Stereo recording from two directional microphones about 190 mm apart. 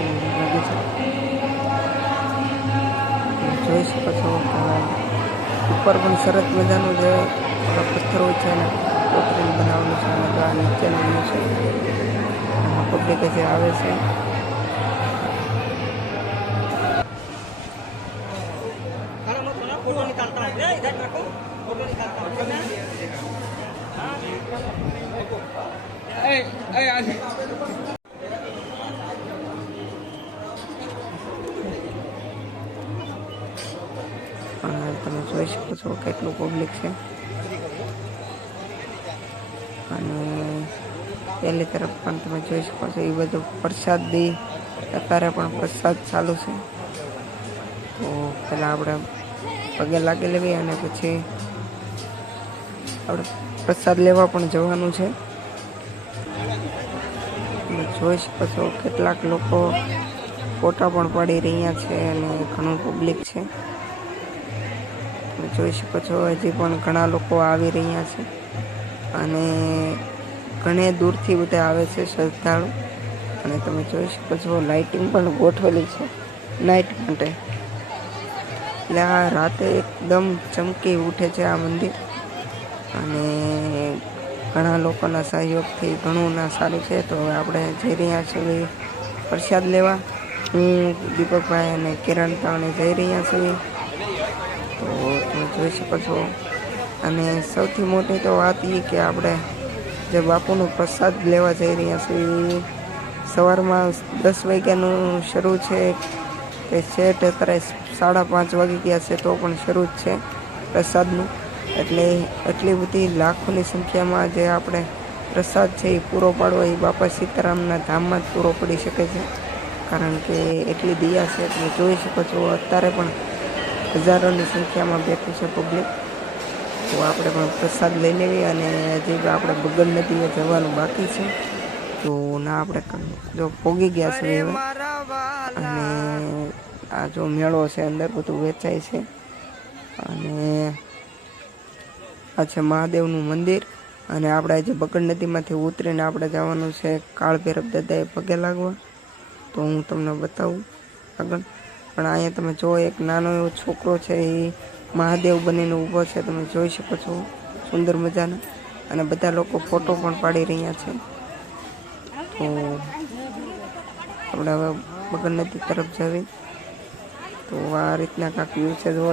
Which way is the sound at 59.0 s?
20° right (ahead or behind).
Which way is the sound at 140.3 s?
10° right (ahead or behind).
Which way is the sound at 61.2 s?
10° right (ahead or behind).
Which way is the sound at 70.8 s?
10° right (ahead or behind).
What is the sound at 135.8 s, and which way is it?
Music, 10° right (ahead or behind).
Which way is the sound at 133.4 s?
30° right (ahead or behind).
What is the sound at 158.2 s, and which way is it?
Speech, 10° right (ahead or behind).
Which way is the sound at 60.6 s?
20° right (ahead or behind).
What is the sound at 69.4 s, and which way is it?
Speech, 10° right (ahead or behind).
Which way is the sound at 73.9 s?
20° right (ahead or behind).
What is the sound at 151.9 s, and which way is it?
Speech, 15° right (ahead or behind).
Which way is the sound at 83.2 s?
10° right (ahead or behind).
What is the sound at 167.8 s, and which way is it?
Speech, 15° right (ahead or behind).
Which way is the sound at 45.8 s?
20° right (ahead or behind).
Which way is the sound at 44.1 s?
10° right (ahead or behind).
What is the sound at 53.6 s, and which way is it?
Speech, 5° right (ahead or behind).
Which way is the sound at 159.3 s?
20° right (ahead or behind).